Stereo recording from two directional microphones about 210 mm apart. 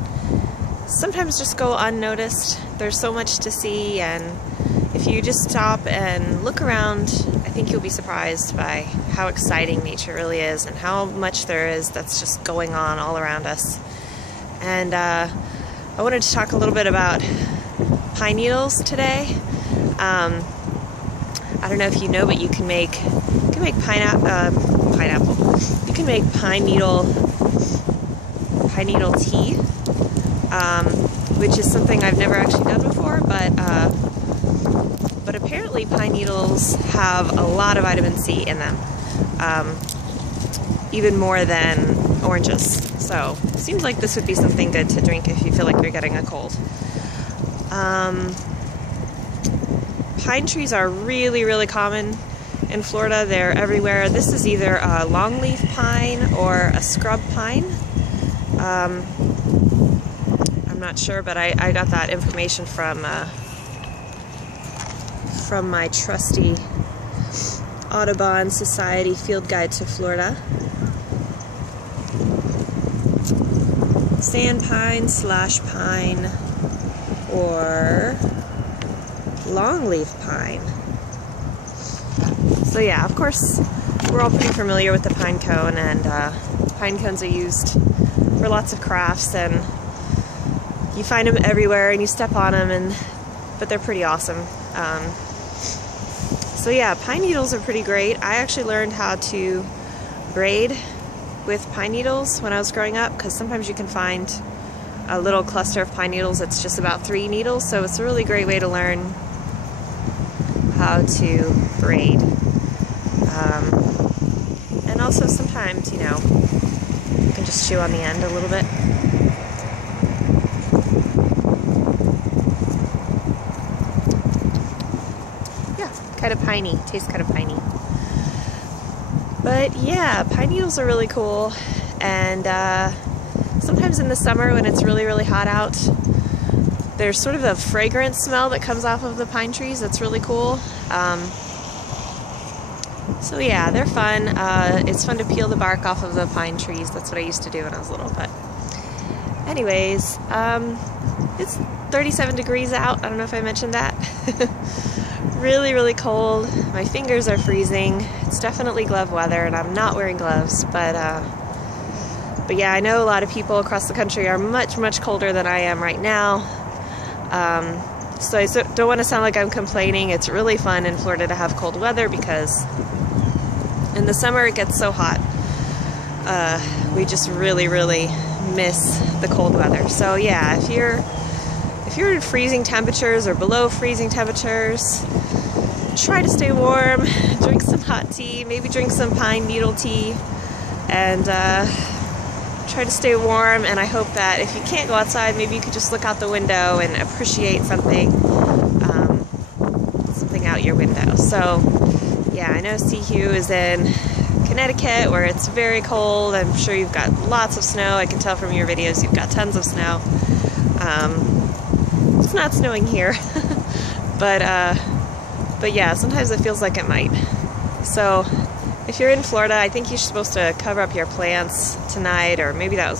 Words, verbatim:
sometimes just go unnoticed. There's so much to see, and if you just stop and look around, I think you'll be surprised by how exciting nature really is and how much there is that's just going on all around us. And uh, I wanted to talk a little bit about pine needles today. Um, I don't know if you know, but you can make you can make pine uh, pineapple. You can make pine needle pine needle tea, um, which is something I've never actually done before, but. Uh, But apparently pine needles have a lot of vitamin C in them, um, even more than oranges. So it seems like this would be something good to drink if you feel like you're getting a cold. Um, pine trees are really, really common in Florida. They're everywhere. This is either a longleaf pine or a scrub pine. Um, I'm not sure, but I, I got that information from... Uh, from my trusty Audubon Society Field Guide to Florida. Sand pine, slash pine, or longleaf pine. So yeah, of course, we're all pretty familiar with the pine cone, and uh, pine cones are used for lots of crafts, and you find them everywhere and you step on them, and but they're pretty awesome. Um, So yeah, pine needles are pretty great. I actually learned how to braid with pine needles when I was growing up, because sometimes you can find a little cluster of pine needles that's just about three needles, so it's a really great way to learn how to braid. Um, and also sometimes, you know, you can just chew on the end a little bit. Kind of piney, tastes kind of piney. But yeah, pine needles are really cool, and uh, sometimes in the summer when it's really, really hot out, there's sort of a fragrant smell that comes off of the pine trees that's really cool. Um, so yeah, they're fun. Uh, it's fun to peel the bark off of the pine trees. That's what I used to do when I was little. But anyways, um, it's thirty-seven degrees out. I don't know if I mentioned that. Really, really cold. My fingers are freezing. It's definitely glove weather, and I'm not wearing gloves, but uh, but yeah, I know a lot of people across the country are much, much colder than I am right now. Um, so I don't want to sound like I'm complaining. It's really fun in Florida to have cold weather, because in the summer it gets so hot. Uh, we just really, really miss the cold weather. So yeah, if you're If you're in freezing temperatures or below freezing temperatures, try to stay warm, drink some hot tea, maybe drink some pine needle tea, and uh, try to stay warm. And I hope that if you can't go outside, maybe you could just look out the window and appreciate something, um, something out your window. So yeah, I know C Hugh is in Connecticut, where it's very cold. I'm sure you've got lots of snow. I can tell from your videos you've got tons of snow. Um, It's not snowing here, but uh, but yeah, sometimes it feels like it might. So if you're in Florida, I think you're supposed to cover up your plants tonight, or maybe that was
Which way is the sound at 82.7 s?
10° left (ahead or behind).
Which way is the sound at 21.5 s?
Centre (ahead or behind).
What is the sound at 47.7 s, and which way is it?
Speech, centre (ahead or behind).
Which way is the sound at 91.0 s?
5° left (ahead or behind).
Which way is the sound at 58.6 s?
5° left (ahead or behind).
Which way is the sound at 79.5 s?
20° left (ahead or behind).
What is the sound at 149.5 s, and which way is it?
Speech, 5° right (ahead or behind).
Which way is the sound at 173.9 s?
Centre (ahead or behind).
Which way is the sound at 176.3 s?
Centre (ahead or behind).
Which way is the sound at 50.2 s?
Centre (ahead or behind).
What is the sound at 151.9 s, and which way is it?
Speech, centre (ahead or behind).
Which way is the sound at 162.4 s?
Centre (ahead or behind).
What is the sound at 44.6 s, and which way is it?
Vehicle, 5° left (ahead or behind).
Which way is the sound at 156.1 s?
Centre (ahead or behind).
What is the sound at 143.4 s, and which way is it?
Speech, centre (ahead or behind).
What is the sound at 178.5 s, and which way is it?
Speech, centre (ahead or behind).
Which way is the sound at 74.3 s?
15° left (ahead or behind).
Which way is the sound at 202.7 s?
Centre (ahead or behind).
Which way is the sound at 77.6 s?
20° left (ahead or behind).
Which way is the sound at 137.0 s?
5° left (ahead or behind).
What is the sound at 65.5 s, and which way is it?
Speech, 20° left (ahead or behind).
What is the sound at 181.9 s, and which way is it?
Speech, centre (ahead or behind).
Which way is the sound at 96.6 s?
5° left (ahead or behind).